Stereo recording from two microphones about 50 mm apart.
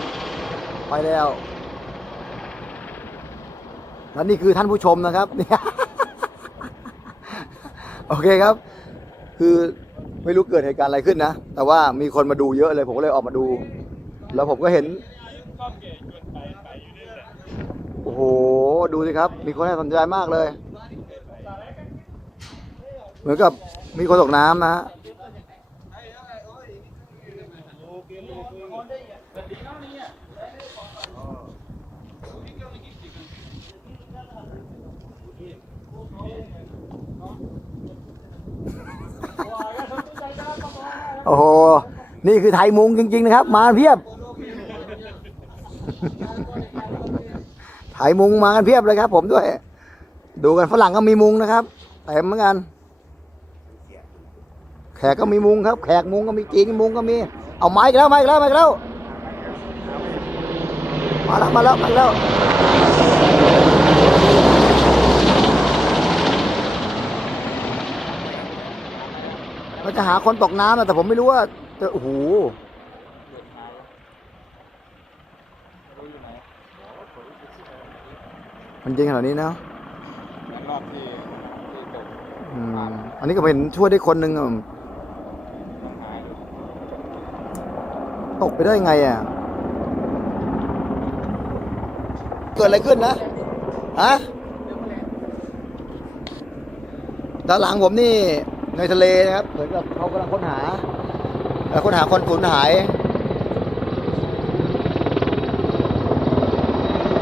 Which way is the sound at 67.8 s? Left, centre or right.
Centre.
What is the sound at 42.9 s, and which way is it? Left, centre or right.
Speech, left.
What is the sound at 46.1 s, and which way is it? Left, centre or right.
Speech, left.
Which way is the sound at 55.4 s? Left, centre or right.
Centre.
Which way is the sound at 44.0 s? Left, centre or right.
Left.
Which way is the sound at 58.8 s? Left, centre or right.
Right.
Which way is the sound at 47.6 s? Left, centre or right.
Left.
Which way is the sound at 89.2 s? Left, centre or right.
Centre.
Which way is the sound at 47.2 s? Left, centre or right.
Centre.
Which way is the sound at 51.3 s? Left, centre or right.
Left.